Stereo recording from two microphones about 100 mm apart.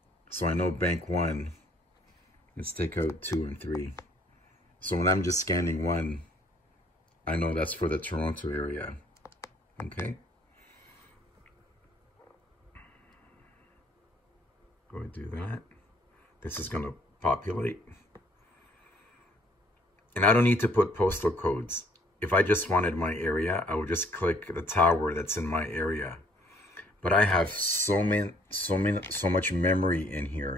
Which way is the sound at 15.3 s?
15° left (ahead or behind).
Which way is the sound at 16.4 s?
20° left (ahead or behind).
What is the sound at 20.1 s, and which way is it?
Speech, 20° left (ahead or behind).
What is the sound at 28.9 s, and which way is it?
Speech, 20° left (ahead or behind).